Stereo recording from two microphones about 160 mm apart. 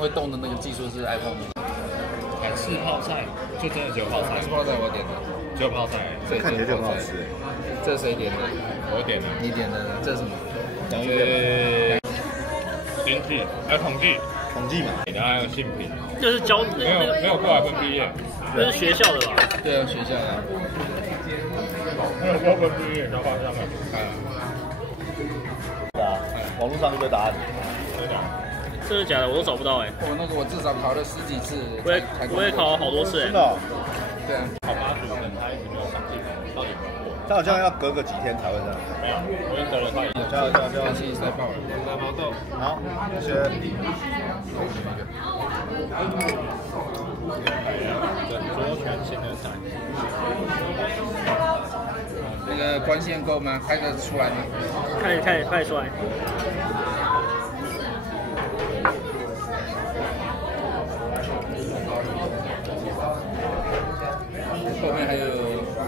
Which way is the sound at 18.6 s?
10° left (ahead or behind).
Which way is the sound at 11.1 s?
55° right (ahead or behind).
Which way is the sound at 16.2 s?
5° left (ahead or behind).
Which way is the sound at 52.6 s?
85° right.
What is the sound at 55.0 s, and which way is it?
Speech, 5° right (ahead or behind).